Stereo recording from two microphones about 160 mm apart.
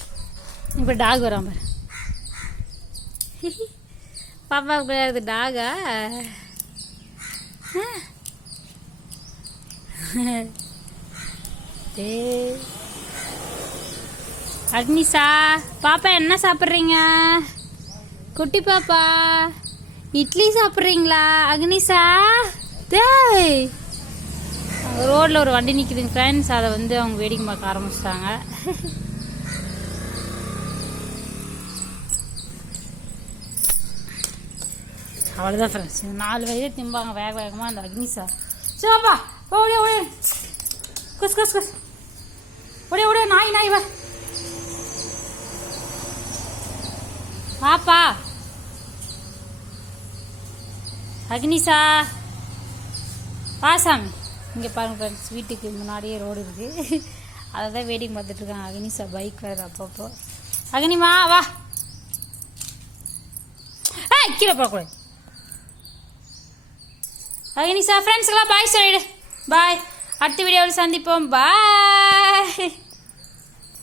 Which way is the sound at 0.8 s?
5° right (ahead or behind).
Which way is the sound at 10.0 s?
Centre (ahead or behind).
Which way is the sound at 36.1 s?
10° left (ahead or behind).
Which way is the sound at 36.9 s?
5° right (ahead or behind).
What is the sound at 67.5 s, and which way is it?
A woman's voice, 5° right (ahead or behind).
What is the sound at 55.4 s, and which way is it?
Speech, centre (ahead or behind).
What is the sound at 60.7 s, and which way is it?
A woman's voice, 10° left (ahead or behind).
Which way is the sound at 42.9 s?
10° right (ahead or behind).